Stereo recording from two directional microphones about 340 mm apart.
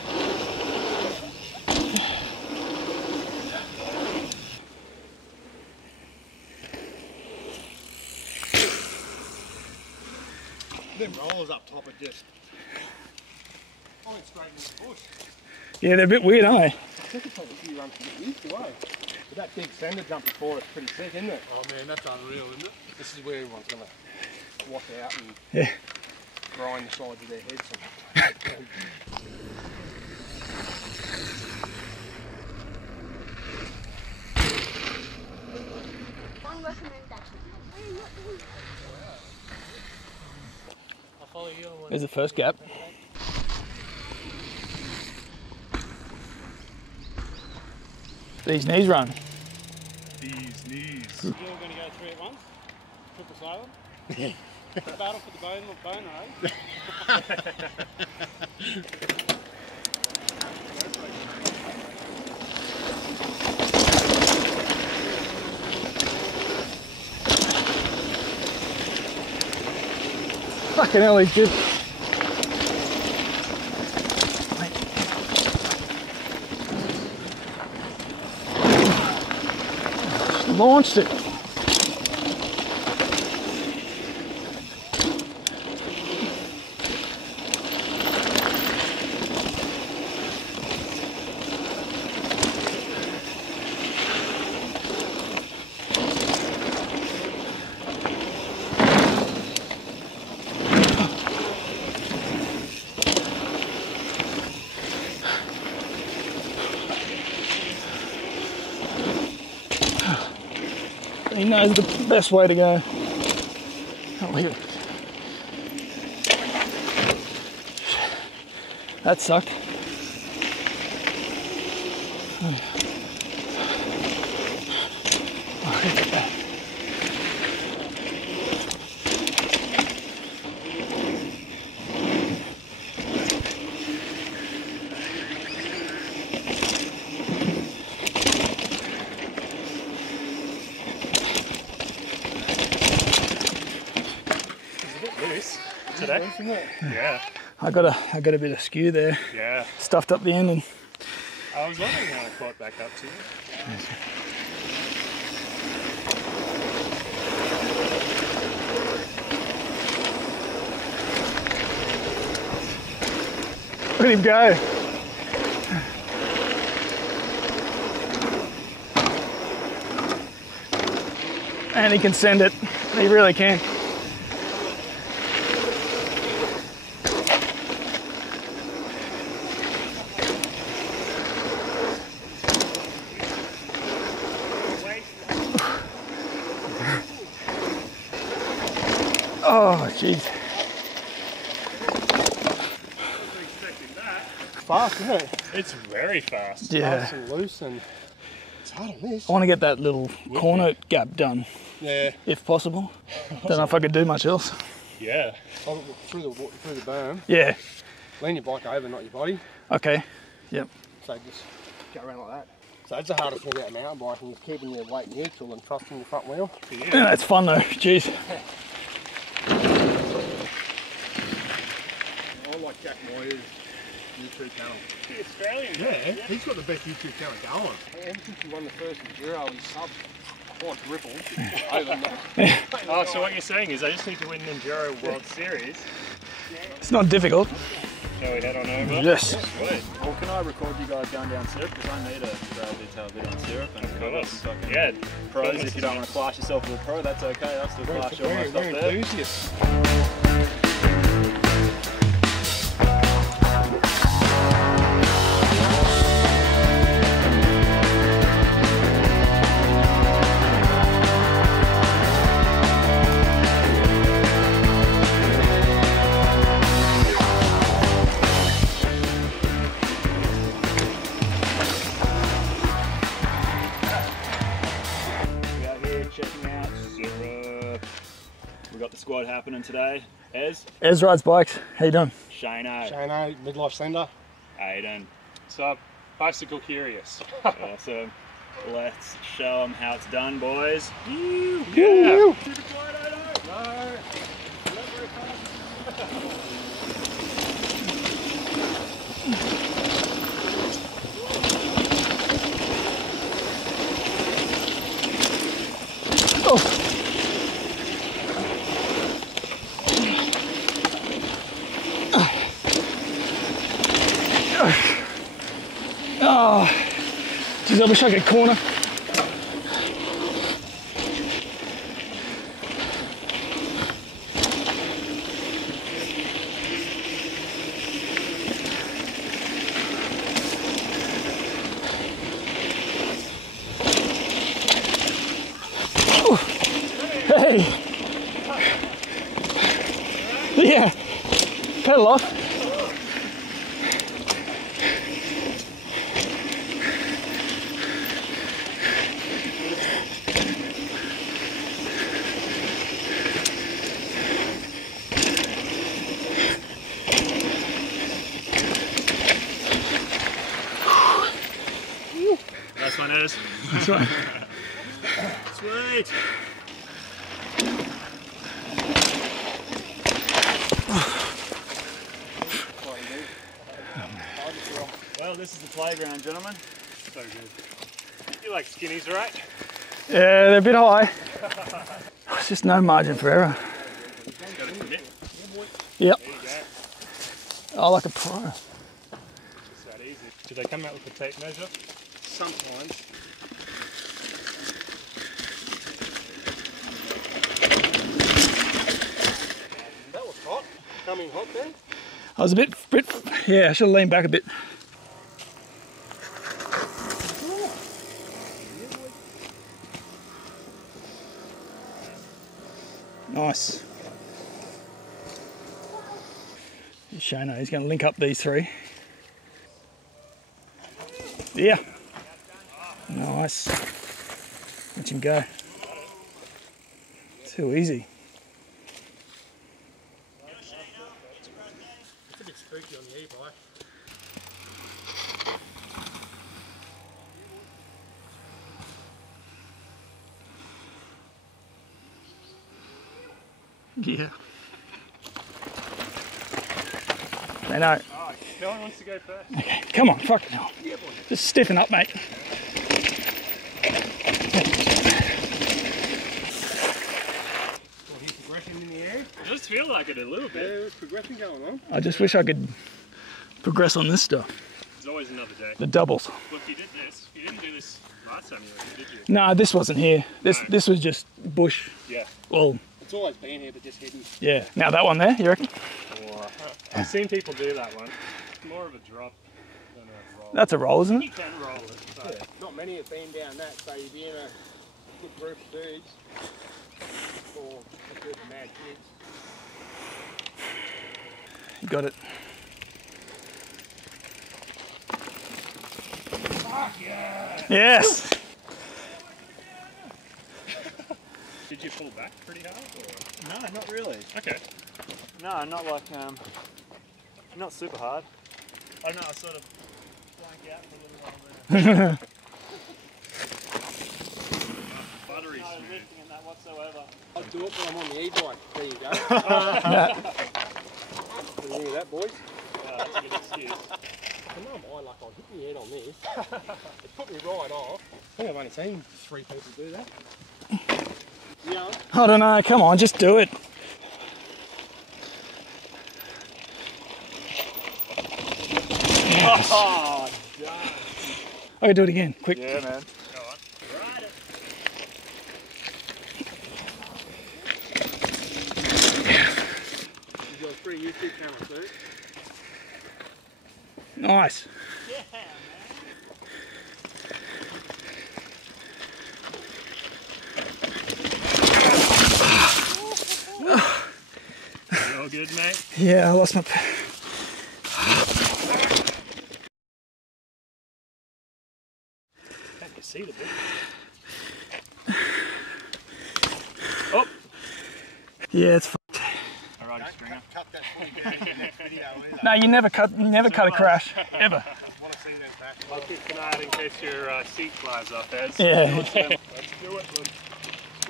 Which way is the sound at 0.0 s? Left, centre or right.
Centre.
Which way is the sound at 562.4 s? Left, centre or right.
Left.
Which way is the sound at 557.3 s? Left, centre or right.
Left.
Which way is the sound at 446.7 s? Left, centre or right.
Centre.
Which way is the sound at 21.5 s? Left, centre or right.
Left.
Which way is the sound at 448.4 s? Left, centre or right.
Left.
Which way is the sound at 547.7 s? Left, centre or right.
Left.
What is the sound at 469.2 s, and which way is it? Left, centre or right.
Speech, left.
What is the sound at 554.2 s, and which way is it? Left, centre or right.
Speech, left.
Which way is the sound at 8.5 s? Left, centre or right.
Left.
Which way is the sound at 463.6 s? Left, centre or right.
Left.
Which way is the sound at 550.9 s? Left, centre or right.
Left.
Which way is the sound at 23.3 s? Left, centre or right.
Centre.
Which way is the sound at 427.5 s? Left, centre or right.
Left.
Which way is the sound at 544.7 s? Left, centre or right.
Left.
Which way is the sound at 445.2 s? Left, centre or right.
Centre.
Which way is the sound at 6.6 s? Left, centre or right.
Left.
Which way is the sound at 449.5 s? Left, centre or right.
Left.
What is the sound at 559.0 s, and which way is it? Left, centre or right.
Bicycle, left.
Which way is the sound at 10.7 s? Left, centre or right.
Left.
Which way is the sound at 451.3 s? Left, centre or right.
Left.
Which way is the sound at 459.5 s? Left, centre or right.
Left.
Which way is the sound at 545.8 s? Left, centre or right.
Left.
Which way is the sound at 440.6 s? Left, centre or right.
Left.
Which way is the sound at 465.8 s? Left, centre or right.
Centre.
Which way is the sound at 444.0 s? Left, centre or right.
Left.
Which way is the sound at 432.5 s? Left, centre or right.
Left.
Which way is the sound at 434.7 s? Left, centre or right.
Left.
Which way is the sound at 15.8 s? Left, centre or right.
Left.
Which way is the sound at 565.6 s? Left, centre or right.
Left.